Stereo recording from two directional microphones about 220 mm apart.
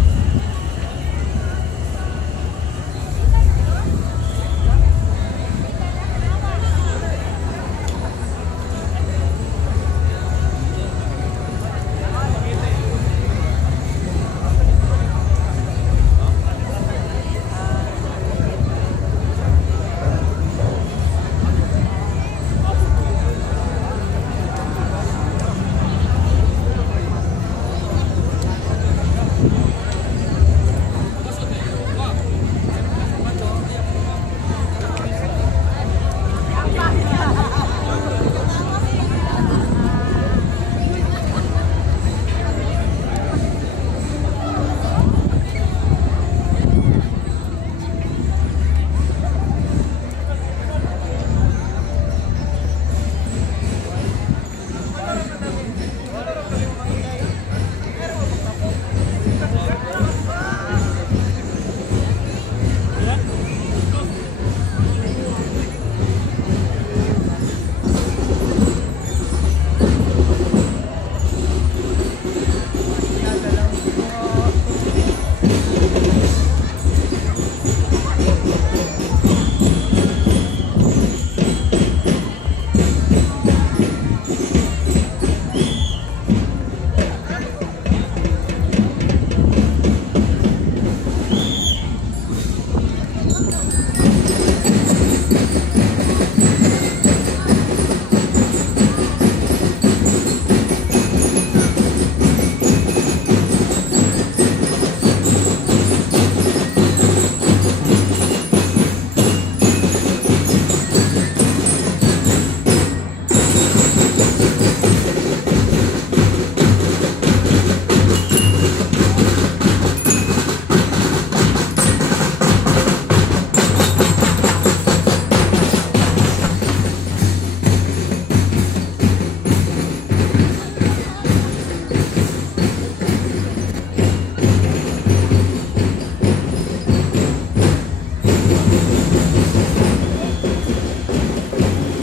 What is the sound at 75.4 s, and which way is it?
Music, 30° right (ahead or behind).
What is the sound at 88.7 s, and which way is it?
Music, 35° right (ahead or behind).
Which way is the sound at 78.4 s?
30° right (ahead or behind).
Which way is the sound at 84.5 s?
35° right (ahead or behind).